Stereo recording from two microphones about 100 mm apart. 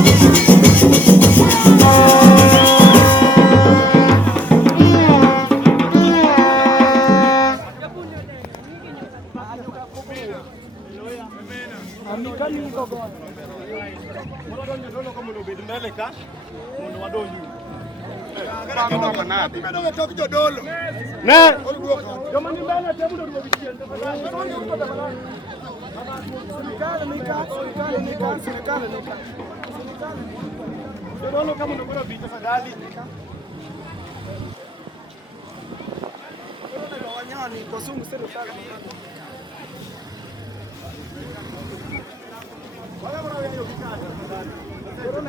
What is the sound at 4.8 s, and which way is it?
Music, 35° left (ahead or behind).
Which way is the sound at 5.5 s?
10° left (ahead or behind).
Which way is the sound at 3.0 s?
50° left (ahead or behind).